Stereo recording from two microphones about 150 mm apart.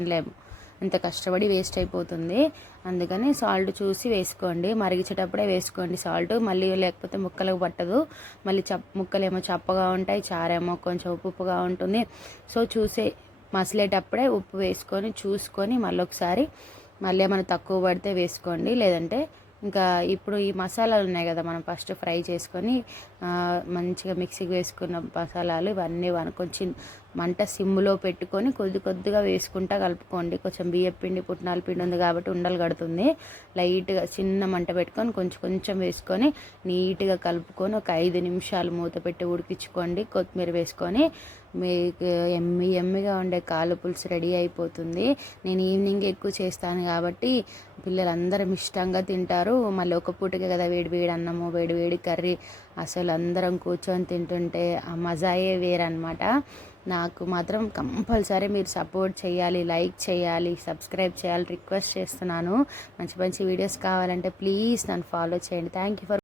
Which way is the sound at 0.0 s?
20° left (ahead or behind).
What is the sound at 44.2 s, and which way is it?
A woman's voice, 20° left (ahead or behind).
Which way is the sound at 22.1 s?
20° left (ahead or behind).